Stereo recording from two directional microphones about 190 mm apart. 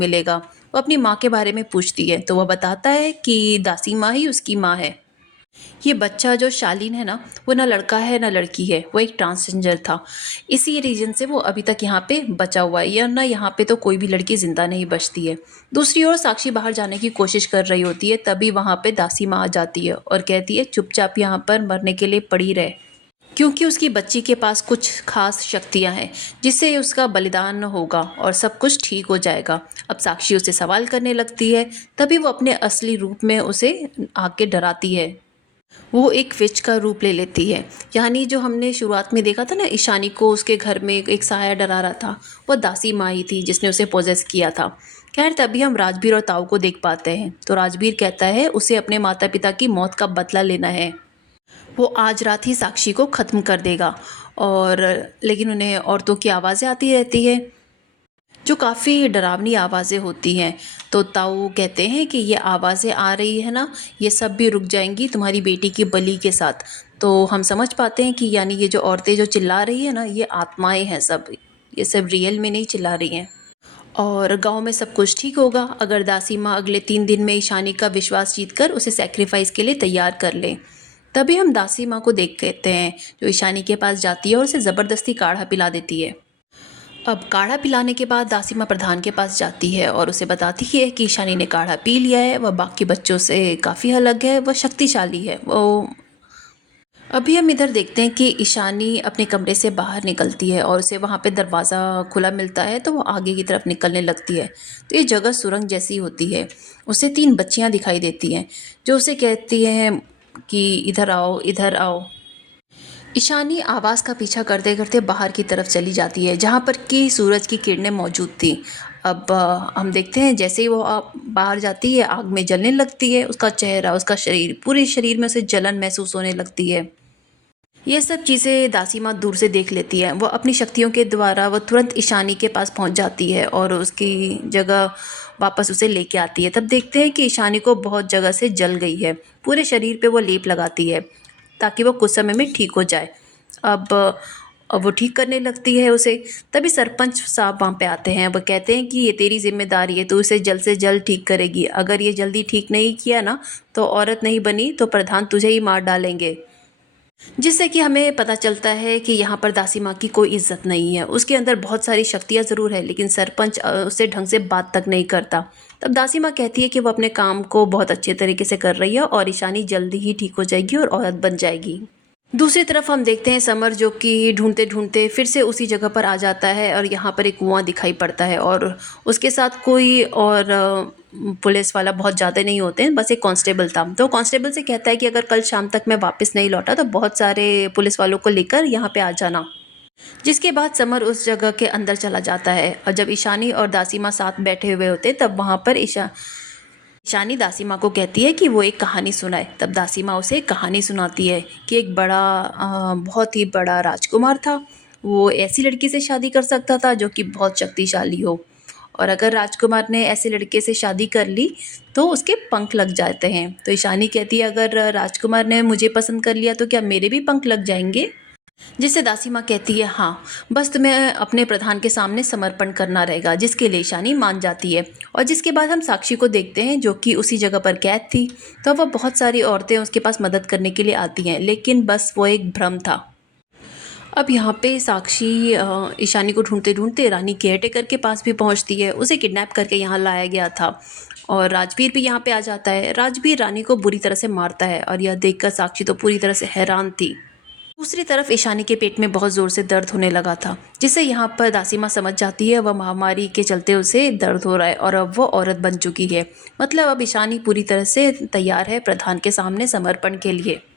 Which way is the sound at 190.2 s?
25° left (ahead or behind).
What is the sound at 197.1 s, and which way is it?
A woman's voice, 25° left (ahead or behind).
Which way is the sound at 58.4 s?
25° left (ahead or behind).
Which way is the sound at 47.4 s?
25° left (ahead or behind).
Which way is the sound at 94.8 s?
30° left (ahead or behind).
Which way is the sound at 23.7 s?
30° left (ahead or behind).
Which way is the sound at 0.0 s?
30° left (ahead or behind).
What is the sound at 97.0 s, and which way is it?
A woman's voice, 30° left (ahead or behind).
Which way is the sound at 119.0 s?
20° left (ahead or behind).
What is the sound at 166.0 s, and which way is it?
A woman's voice, 20° left (ahead or behind).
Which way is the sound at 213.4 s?
20° left (ahead or behind).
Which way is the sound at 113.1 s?
30° left (ahead or behind).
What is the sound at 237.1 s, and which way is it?
A woman's voice, 30° left (ahead or behind).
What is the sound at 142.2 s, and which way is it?
A woman's voice, 15° left (ahead or behind).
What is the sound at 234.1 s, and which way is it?
Speech, 25° left (ahead or behind).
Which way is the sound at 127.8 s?
25° left (ahead or behind).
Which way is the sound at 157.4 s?
25° left (ahead or behind).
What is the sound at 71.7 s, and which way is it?
A woman's voice, 25° left (ahead or behind).